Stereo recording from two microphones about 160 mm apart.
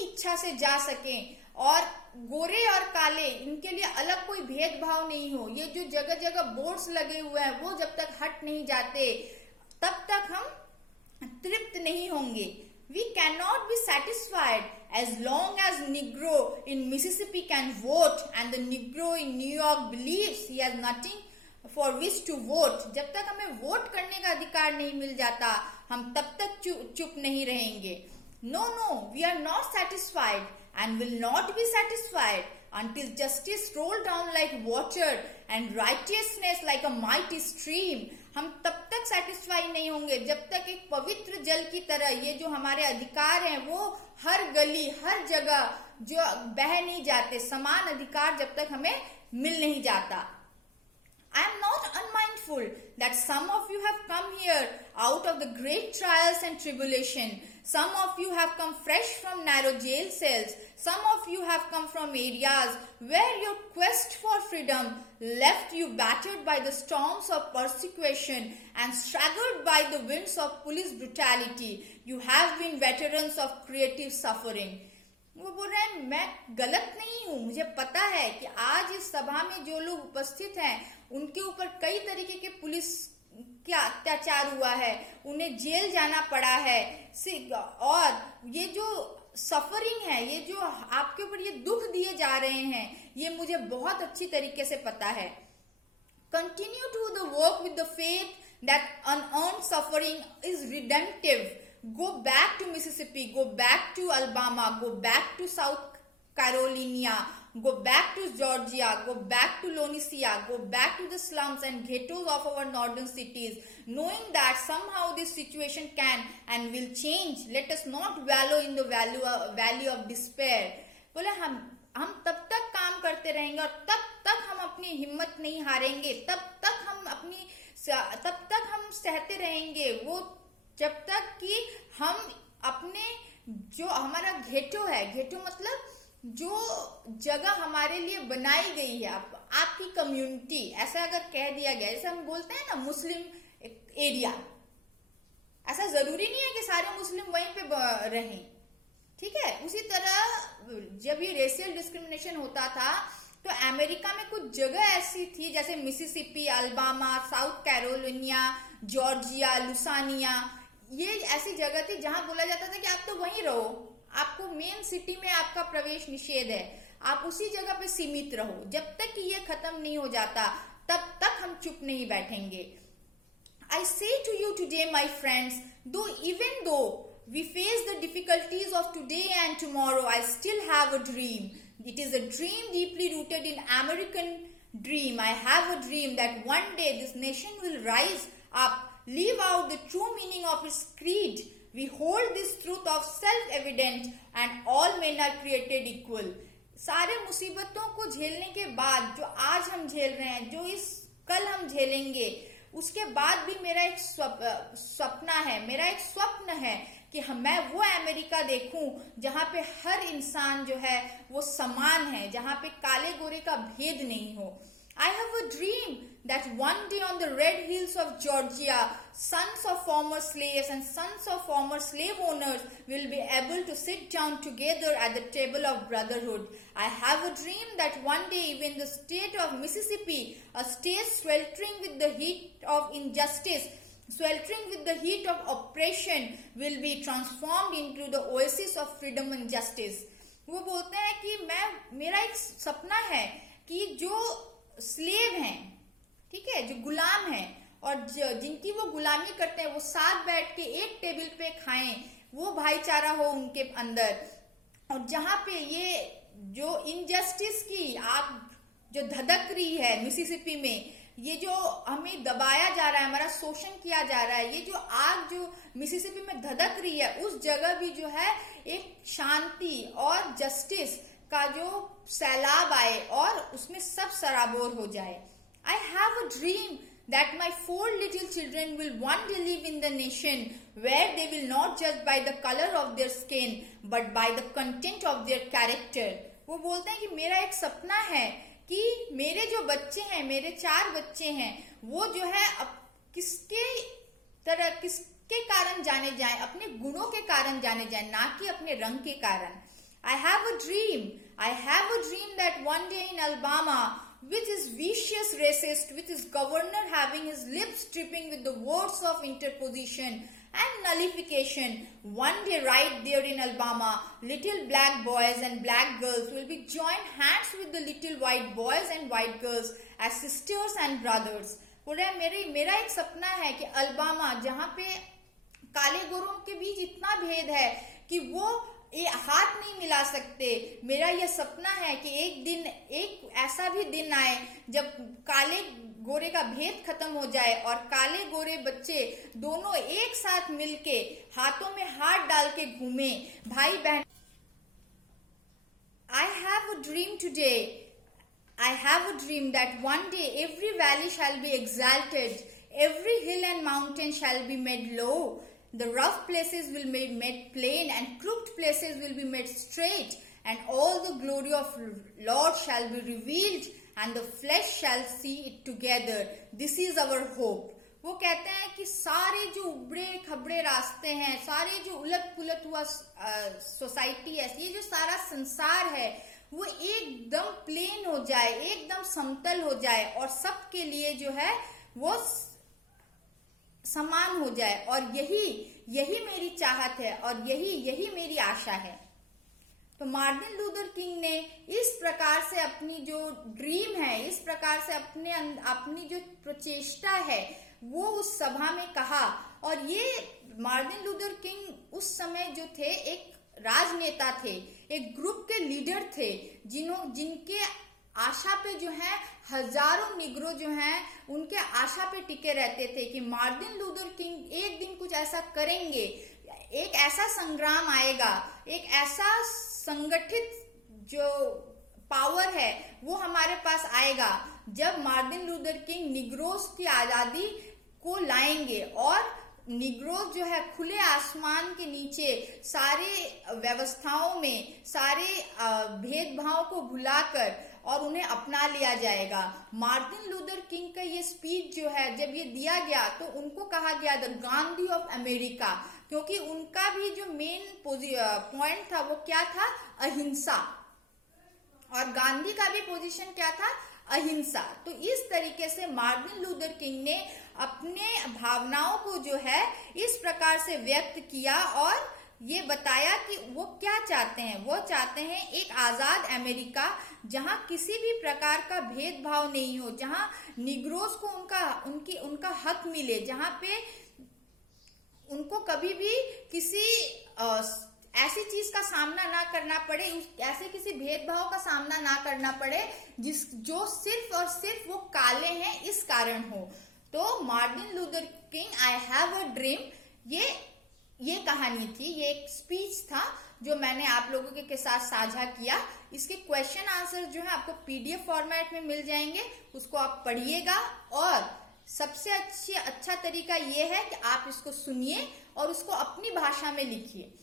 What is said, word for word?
इच्छा से जा सकें और गोरे और काले इनके लिए अलग कोई भेदभाव नहीं हो। ये जो जगह जगह बोर्ड्स लगे हुए हैं वो जब तक हट नहीं जाते तब तक हम तृप्त नहीं होंगे। We cannot be satisfied as long as Negro in Mississippi can vote and the Negro in New York believes he has nothing for which to vote। जब तक हमें वोट करने का अधिकार नहीं मिल जाता हम तब तक चु, चुप नहीं रहेंगे। No, no, we are not satisfied and will not be satisfied until justice roll down like water and righteousness like a mighty stream। हम तब तक सेटिस्फाई नहीं होंगे जब तक एक पवित्र जल की तरह ये जो हमारे अधिकार हैं वो हर गली हर जगह जो बह नहीं जाते, समान अधिकार जब तक हमें मिल नहीं जाता। I am not unmindful that some of you have come here out of the great trials and tribulation. Some of you have come fresh from narrow jail cells. Some of you have come from areas where your quest for freedom left you battered by the storms of persecution and straggled by the winds of police brutality. You have been veterans of creative suffering. वो बोल रहे हैं मैं गलत नहीं हूँ, मुझे पता है कि आज इस सभा में जो लोग उपस्थित हैं उनके ऊपर कई तरीके के पुलिस क्या अत्याचार हुआ है, उन्हें जेल जाना पड़ा है और ये जो सफरिंग है, ये जो आपके ऊपर ये दुख दिए जा रहे हैं, ये मुझे बहुत अच्छी तरीके से पता है। Continue to the work with the faith that unearned suffering is redemptive. Go back to Mississippi, go back to Alabama, go back to South Carolina, go back to Georgia, go back to Louisiana, go back to the slums and ghettos of our northern cities, knowing that somehow this situation can and will change. Let us not wallow in the value of, valley of despair. बोले हम हम तब तक काम करते रहेंगे और तब तक हम अपनी हिम्मत नहीं हारेंगे, तब तक हम अपनी तब तक हम सहते रहेंगे वो जब तक कि हम अपने जो हमारा घेटो है, घेटो मतलब जो जगह हमारे लिए बनाई गई है, आप, आपकी कम्युनिटी ऐसा अगर कह दिया गया, जैसे हम बोलते हैं ना मुस्लिम एरिया, ऐसा जरूरी नहीं है कि सारे मुस्लिम वहीं पे रहें, ठीक है। उसी तरह जब ये रेशियल डिस्क्रिमिनेशन होता था तो अमेरिका में कुछ जगह ऐसी थी जैसे Mississippi, Alabama, south Carolina, Georgia, लुसानिया, ये ऐसी जगह थी जहां बोला जाता था कि आप तो वहीं रहो, आपको मेन सिटी में आपका प्रवेश निषेध है, आप उसी जगह पे सीमित रहो। जब तक कि ये खत्म नहीं हो जाता तब तक हम चुप नहीं बैठेंगे। I say to you today, my friends, though even though we face the difficulties of today and tomorrow, I still have a dream. It is a dream deeply rooted in American dream. I have a dream that one day this nation will rise up, live out the true meaning of its creed. We hold this truth of self-evident and all men are created equal. सारे मुसीबतों को झेलने के बाद जो आज हम झेल रहे हैं, जो इस कल हम झेलेंगे, उसके बाद भी मेरा एक सपना है, मेरा एक स्वप्न है कि मैं वो अमेरिका देखूं जहां पे हर इंसान जो है वो समान है, जहां पे काले गोरे का भेद नहीं हो। I have a dream that one day on the red hills of Georgia, sons of former slaves and sons of former slave owners will be able to sit down together at the table of brotherhood. I have a dream that one day even the state of Mississippi, a state sweltering with the heat of injustice, sweltering with the heat of oppression, will be transformed into the oasis of freedom and justice. वो बोलते हैं कि मैं मेरा एक सपना है कि जो स्लेव हैं, ठीक है, जो गुलाम हैं और जिनकी वो गुलामी करते हैं वो साथ बैठ के एक टेबल पे खाएं, वो भाईचारा हो उनके अंदर, और जहां पे ये जो इनजस्टिस की आग जो धधक रही है मिसिसिपी में, ये जो हमें दबाया जा रहा है, हमारा शोषण किया जा रहा है, ये जो आग जो मिसिसिपी में धधक रही है, उस जगह भी जो है एक शांति और जस्टिस का जो सैलाब आए और उसमें सब सराबोर हो जाए। I have a dream that my four little children will one day live in the nation where they will not judge by the color of their skin but by the content of their character। वो बोलते हैं कि मेरा एक सपना है कि मेरे जो बच्चे हैं, मेरे चार बच्चे हैं, वो जो है अब किसके तरह किसके कारण जाने जाएं, अपने गुणों के कारण जाने जाएं, ना कि अपने रंग के कारण। I have a dream, I have a dream that one day in Alabama, with his vicious racist, with his governor having his lips dripping with the words of interposition and nullification, one day right there in Alabama, little black boys and black girls will be joined hands with the little white boys and white girls as sisters and brothers। बोल रहा है मेरे मेरा एक सपना है कि Alabama, जहाँ पे काले गोरों के बीच इतना भेद है कि वो ये हाथ नहीं मिला सकते, मेरा यह सपना है कि एक दिन एक ऐसा भी दिन आए जब काले गोरे का भेद खत्म हो जाए और काले गोरे बच्चे दोनों एक साथ मिलके हाथों में हाथ डाल के घूमे, भाई बहन। I have a dream today, I have a dream that one day every valley shall be exalted, every hill and mountain shall be made low, the rough places will be made plain and crooked places will be made straight, and all the glory of Lord shall be revealed and the flesh shall see it together. This is our hope। वो कहते हैं कि सारे जो उबड़े खबड़े रास्ते हैं, सारे जो उलट पुलट हुआ सोसाइटी है, ये जो सारा संसार है, वो एकदम प्लेन हो जाए, एकदम समतल हो जाए और सबके लिए जो है वो समान हो जाए। और यही यही मेरी चाहत है और यही यही मेरी आशा है। तो मार्टिन लूथर किंग ने इस प्रकार से अपनी जो ड्रीम है, इस प्रकार से अपने अपनी जो प्रचेष्टा है, वो उस सभा में कहा। और ये मार्टिन लूथर किंग उस समय जो थे एक राजनेता थे, एक ग्रुप के लीडर थे, जिन्हों जिनके आशा पे जो है हजारों निग्रो जो हैं उनके आशा पे टिके रहते थे कि मार्टिन लूथर किंग एक दिन कुछ ऐसा करेंगे, एक ऐसा संग्राम आएगा, एक ऐसा संगठित जो पावर है वो हमारे पास आएगा जब मार्टिन लूथर किंग निग्रोस की आजादी को लाएंगे और निग्रोस जो है खुले आसमान के नीचे सारे व्यवस्थाओं में सारे भेदभाव को भुलाकर और उन्हें अपना लिया जाएगा। मार्टिन लूथर किंग का ये स्पीच जो है जब ये दिया गया तो उनको कहा गया द गांधी ऑफ अमेरिका, क्योंकि उनका भी जो मेन पॉइंट था वो क्या था, अहिंसा, और गांधी का भी पोजीशन क्या था, अहिंसा। तो इस तरीके से मार्टिन लूथर किंग ने अपने भावनाओं को जो है इस प्रकार से व्यक्त किया और ये बताया कि वो क्या चाहते हैं। वो चाहते हैं एक आजाद अमेरिका जहां किसी भी प्रकार का भेदभाव नहीं हो, जहां निग्रोस को उनका उनकी उनका हक मिले, जहां पे उनको कभी भी किसी आ, ऐसी चीज का सामना ना करना पड़े, ऐसे किसी भेदभाव का सामना ना करना पड़े जिस जो सिर्फ और सिर्फ वो काले हैं इस कारण हो। तो Martin Luther king I have a dream, ये ये कहानी थी, ये एक स्पीच था जो मैंने आप लोगों के, के साथ साझा किया। इसके क्वेश्चन आंसर जो है आपको पीडीएफ फॉर्मेट में मिल जाएंगे, उसको आप पढ़िएगा और सबसे अच्छी अच्छा तरीका ये है कि आप इसको सुनिए और उसको अपनी भाषा में लिखिए।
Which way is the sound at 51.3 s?
15° right (ahead or behind).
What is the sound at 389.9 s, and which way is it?
A woman's voice, 15° right (ahead or behind).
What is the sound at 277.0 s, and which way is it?
A woman's voice, 15° right (ahead or behind).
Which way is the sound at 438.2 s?
20° right (ahead or behind).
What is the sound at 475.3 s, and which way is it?
A woman's voice, 15° right (ahead or behind).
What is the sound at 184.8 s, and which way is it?
A woman's voice, 15° right (ahead or behind).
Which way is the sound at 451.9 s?
15° right (ahead or behind).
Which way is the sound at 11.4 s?
15° right (ahead or behind).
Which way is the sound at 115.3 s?
15° right (ahead or behind).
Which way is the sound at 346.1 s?
15° right (ahead or behind).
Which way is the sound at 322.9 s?
15° right (ahead or behind).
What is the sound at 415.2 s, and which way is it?
A woman's voice, 20° right (ahead or behind).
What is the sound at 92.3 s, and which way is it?
A woman's voice, 15° right (ahead or behind).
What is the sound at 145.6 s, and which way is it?
A woman's voice, 15° right (ahead or behind).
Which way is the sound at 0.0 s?
15° right (ahead or behind).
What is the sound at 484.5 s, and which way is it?
A woman's voice, 20° right (ahead or behind).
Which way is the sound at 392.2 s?
15° right (ahead or behind).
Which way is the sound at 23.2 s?
15° right (ahead or behind).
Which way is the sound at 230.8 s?
15° right (ahead or behind).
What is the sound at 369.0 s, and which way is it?
A woman's voice, 15° right (ahead or behind).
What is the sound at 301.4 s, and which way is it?
A woman's voice, 15° right (ahead or behind).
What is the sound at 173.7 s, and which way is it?
A woman's voice, 15° right (ahead or behind).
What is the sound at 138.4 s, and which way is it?
A woman's voice, 15° right (ahead or behind).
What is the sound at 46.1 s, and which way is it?
A woman's voice, 20° right (ahead or behind).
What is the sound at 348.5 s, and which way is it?
A woman's voice, 15° right (ahead or behind).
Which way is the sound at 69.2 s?
15° right (ahead or behind).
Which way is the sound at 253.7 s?
15° right (ahead or behind).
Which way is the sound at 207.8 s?
15° right (ahead or behind).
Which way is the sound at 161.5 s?
15° right (ahead or behind).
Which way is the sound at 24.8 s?
15° right (ahead or behind).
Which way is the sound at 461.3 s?
15° right (ahead or behind).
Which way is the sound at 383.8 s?
15° right (ahead or behind).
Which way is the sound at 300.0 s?
15° right (ahead or behind).